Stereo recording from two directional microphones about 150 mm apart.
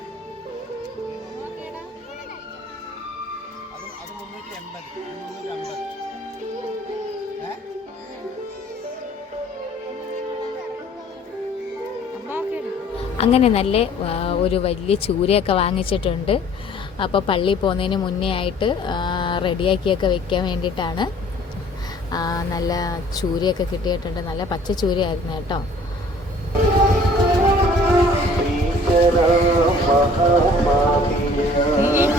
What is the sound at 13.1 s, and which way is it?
A woman's voice, 40° left (ahead or behind).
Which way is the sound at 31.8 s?
15° right (ahead or behind).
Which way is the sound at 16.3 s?
35° left (ahead or behind).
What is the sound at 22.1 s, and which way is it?
A woman's voice, 25° left (ahead or behind).